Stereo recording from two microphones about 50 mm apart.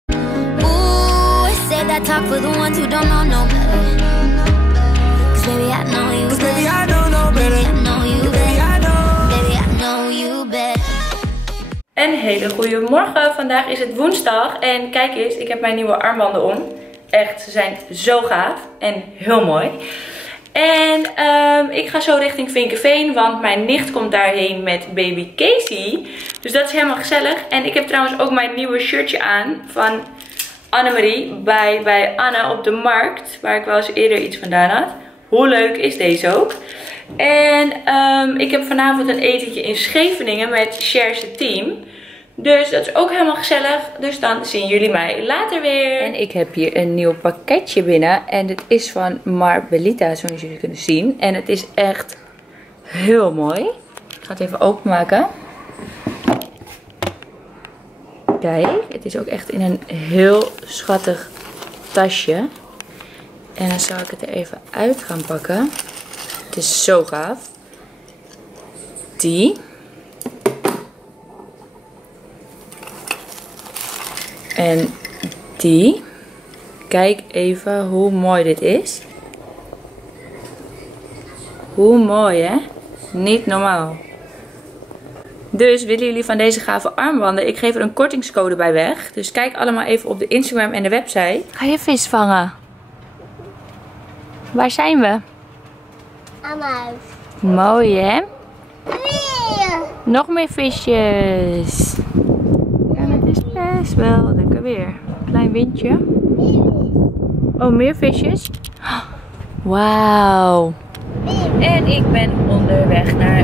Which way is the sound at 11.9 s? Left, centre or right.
Centre.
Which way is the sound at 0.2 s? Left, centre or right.
Centre.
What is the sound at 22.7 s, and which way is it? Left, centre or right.
A woman's voice, centre.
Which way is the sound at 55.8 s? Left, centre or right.
Right.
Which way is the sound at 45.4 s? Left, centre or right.
Centre.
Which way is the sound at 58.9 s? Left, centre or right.
Centre.